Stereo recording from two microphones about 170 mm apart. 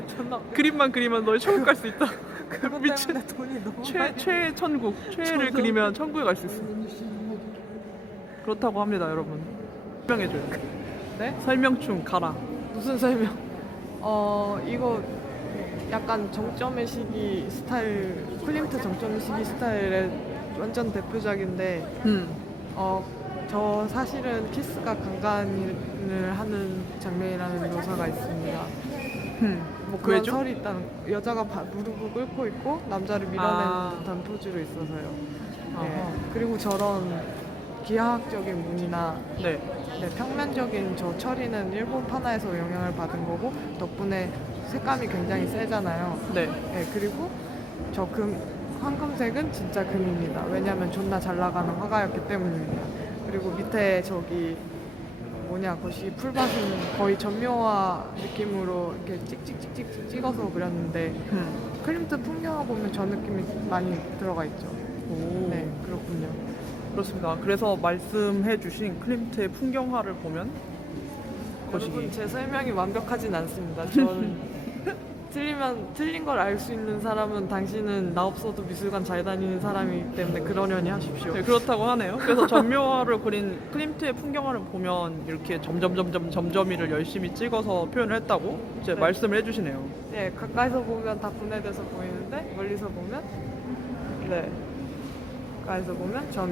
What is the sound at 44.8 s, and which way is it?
Speech, centre (ahead or behind).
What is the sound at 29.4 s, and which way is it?
Speech, 15° left (ahead or behind).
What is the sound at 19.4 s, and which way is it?
Speech, centre (ahead or behind).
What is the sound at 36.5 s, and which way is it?
Speech, 5° right (ahead or behind).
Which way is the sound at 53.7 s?
Centre (ahead or behind).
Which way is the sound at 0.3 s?
Centre (ahead or behind).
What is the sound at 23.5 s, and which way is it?
Speech, centre (ahead or behind).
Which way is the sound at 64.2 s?
Centre (ahead or behind).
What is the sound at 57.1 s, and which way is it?
Speech, centre (ahead or behind).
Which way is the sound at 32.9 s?
Centre (ahead or behind).